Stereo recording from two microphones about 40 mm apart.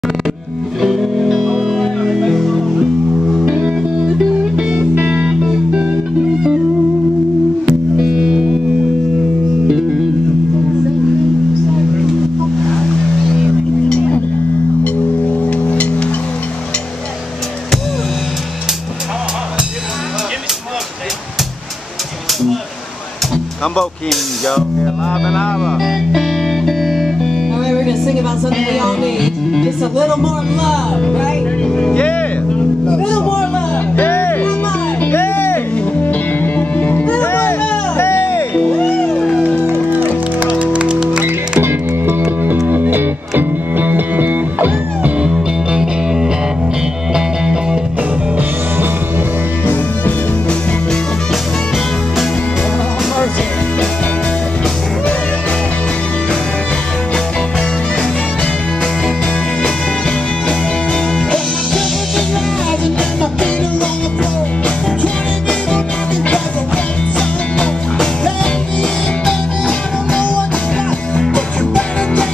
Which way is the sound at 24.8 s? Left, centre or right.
Centre.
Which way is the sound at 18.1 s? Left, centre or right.
Centre.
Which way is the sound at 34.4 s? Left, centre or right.
Left.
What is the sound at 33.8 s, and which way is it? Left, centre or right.
Music, left.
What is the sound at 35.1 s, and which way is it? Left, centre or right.
Music, left.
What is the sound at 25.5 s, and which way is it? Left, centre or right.
Music, centre.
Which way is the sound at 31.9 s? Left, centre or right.
Left.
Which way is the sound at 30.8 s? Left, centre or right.
Centre.